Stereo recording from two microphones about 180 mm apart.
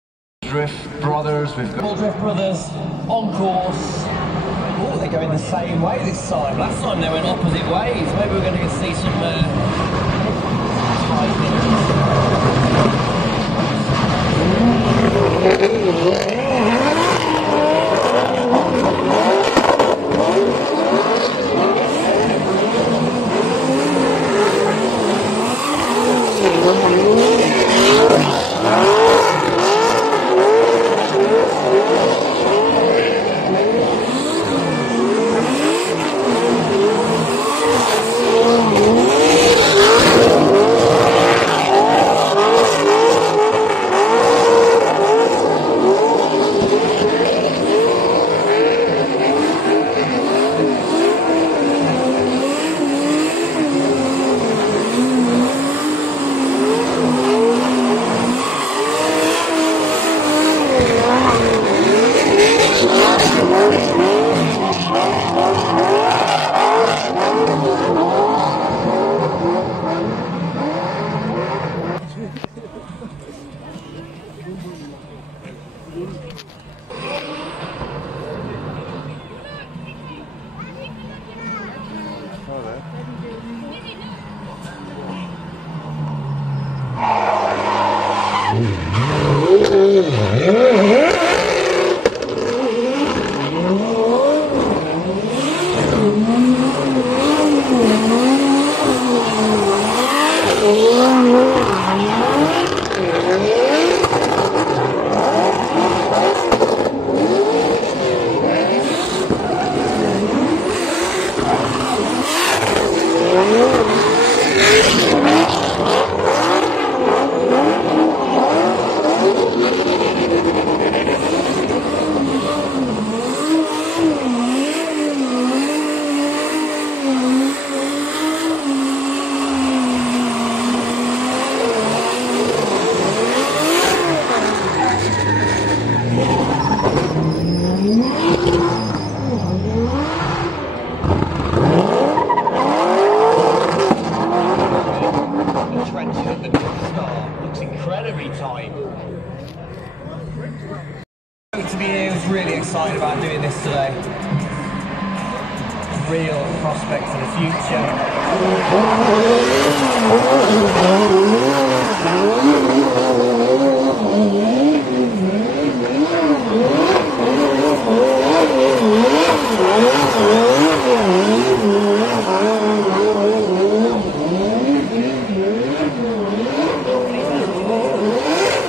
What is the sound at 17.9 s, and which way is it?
Vehicle, 5° left (ahead or behind).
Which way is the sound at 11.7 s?
Centre (ahead or behind).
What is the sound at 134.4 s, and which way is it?
Vehicle, 85° right.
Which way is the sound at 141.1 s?
10° right (ahead or behind).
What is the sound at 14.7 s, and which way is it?
Vehicle, centre (ahead or behind).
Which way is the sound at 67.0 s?
10° right (ahead or behind).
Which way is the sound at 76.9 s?
10° right (ahead or behind).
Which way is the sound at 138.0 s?
35° left (ahead or behind).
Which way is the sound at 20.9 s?
20° left (ahead or behind).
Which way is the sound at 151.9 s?
5° left (ahead or behind).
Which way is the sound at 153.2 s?
Centre (ahead or behind).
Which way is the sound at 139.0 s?
Centre (ahead or behind).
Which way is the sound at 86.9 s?
Centre (ahead or behind).